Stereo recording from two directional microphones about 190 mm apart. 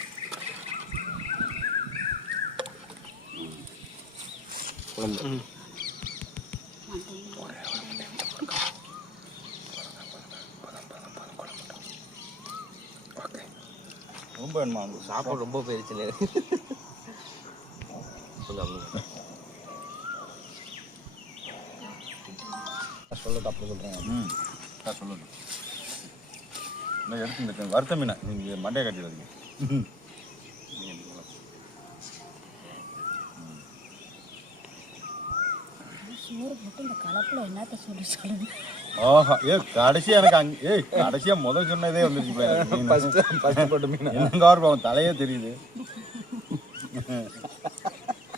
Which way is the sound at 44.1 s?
25° right (ahead or behind).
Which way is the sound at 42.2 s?
25° right (ahead or behind).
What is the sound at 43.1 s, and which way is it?
Speech, 50° right (ahead or behind).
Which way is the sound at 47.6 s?
40° right (ahead or behind).